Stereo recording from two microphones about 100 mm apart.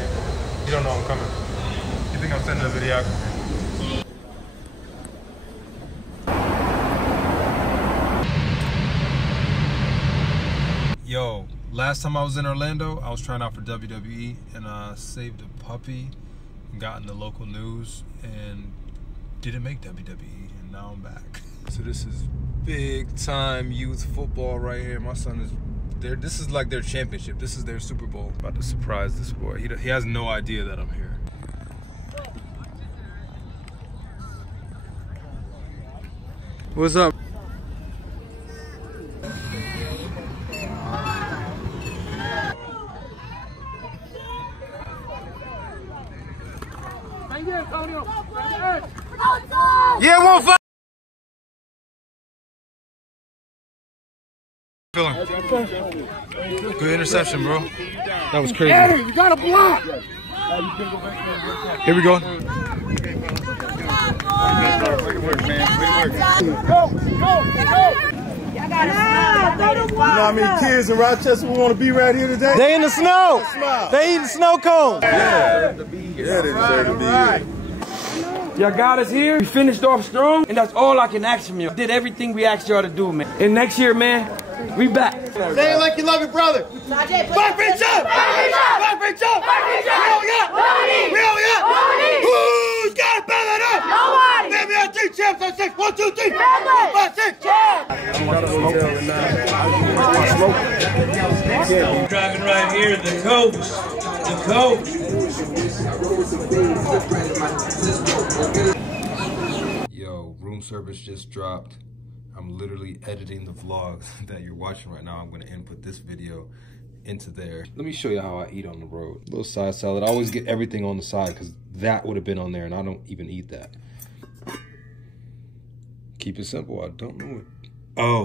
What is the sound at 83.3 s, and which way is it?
A man's voice, 15° left (ahead or behind).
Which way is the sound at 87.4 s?
5° left (ahead or behind).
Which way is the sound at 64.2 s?
30° right (ahead or behind).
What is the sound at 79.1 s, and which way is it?
Speech, 30° left (ahead or behind).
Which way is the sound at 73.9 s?
Centre (ahead or behind).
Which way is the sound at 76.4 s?
30° right (ahead or behind).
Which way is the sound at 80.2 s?
Centre (ahead or behind).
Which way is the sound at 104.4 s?
5° right (ahead or behind).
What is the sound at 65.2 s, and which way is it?
Speech, 30° right (ahead or behind).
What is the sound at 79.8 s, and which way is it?
A man's voice, 10° left (ahead or behind).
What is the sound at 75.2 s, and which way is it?
A man's voice, 10° left (ahead or behind).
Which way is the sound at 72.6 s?
Centre (ahead or behind).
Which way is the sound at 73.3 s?
30° left (ahead or behind).